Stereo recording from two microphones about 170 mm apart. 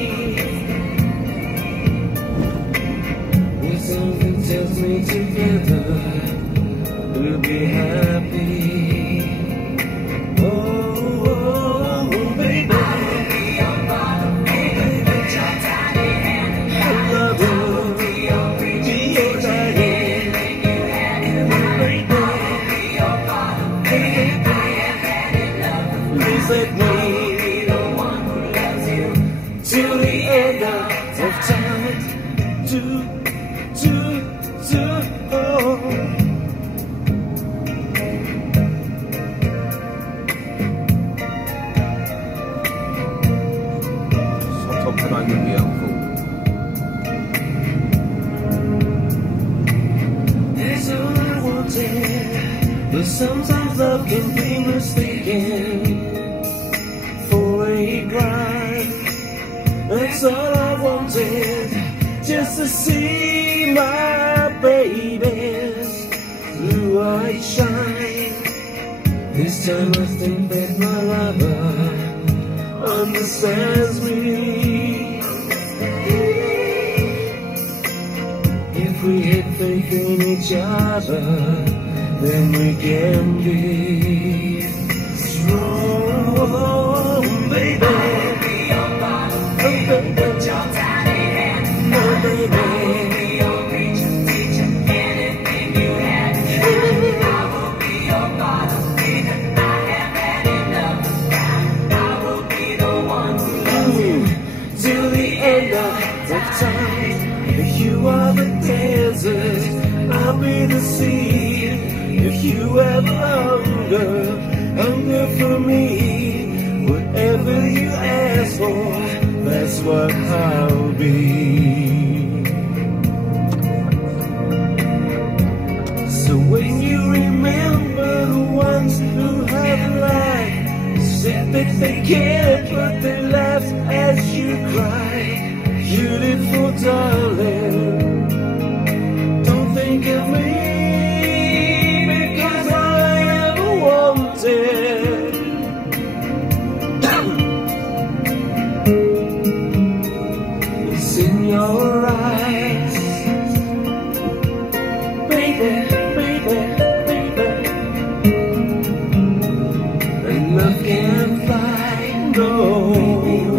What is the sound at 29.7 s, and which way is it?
Music, 15° right (ahead or behind).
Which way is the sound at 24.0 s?
65° right (ahead or behind).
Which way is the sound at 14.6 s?
65° right (ahead or behind).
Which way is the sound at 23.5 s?
20° right (ahead or behind).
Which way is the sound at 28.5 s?
65° right (ahead or behind).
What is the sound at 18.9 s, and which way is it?
Music, 65° right (ahead or behind).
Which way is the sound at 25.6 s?
15° right (ahead or behind).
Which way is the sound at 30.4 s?
65° right (ahead or behind).